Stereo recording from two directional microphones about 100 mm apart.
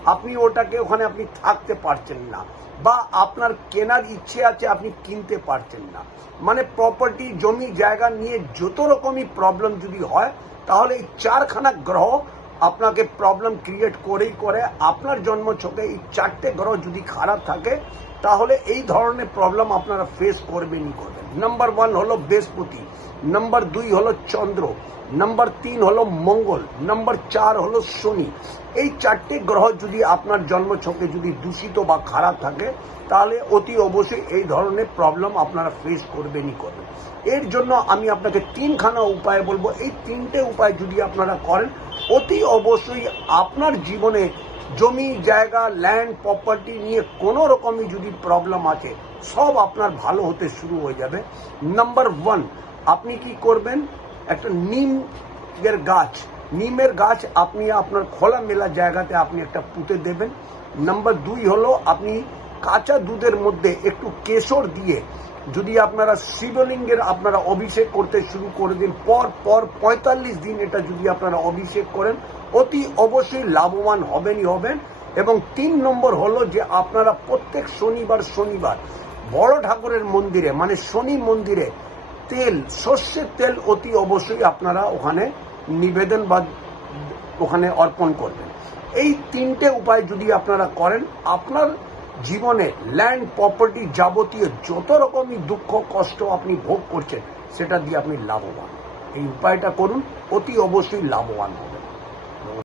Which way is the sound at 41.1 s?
30° right (ahead or behind).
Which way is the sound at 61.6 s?
30° right (ahead or behind).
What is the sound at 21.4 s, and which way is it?
A man's voice, 30° right (ahead or behind).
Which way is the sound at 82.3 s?
35° right (ahead or behind).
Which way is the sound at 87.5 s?
30° right (ahead or behind).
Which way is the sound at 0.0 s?
30° right (ahead or behind).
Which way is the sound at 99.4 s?
30° right (ahead or behind).